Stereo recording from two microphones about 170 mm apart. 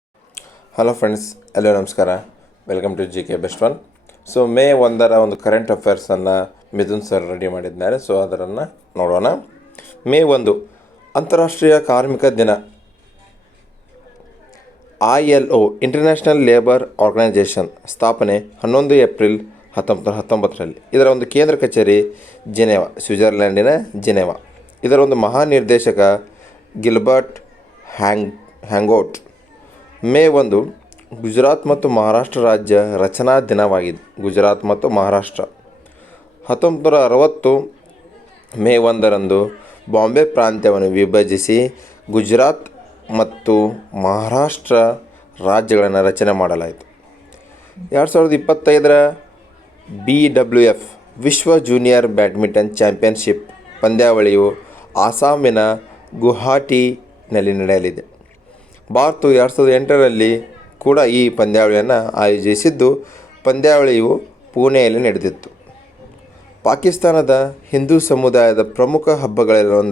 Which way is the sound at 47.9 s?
10° left (ahead or behind).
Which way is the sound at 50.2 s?
10° left (ahead or behind).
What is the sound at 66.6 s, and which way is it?
Speech, 15° left (ahead or behind).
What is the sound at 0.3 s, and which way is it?
Speech, 15° left (ahead or behind).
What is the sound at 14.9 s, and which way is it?
Speech, 15° left (ahead or behind).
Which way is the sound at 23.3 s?
10° left (ahead or behind).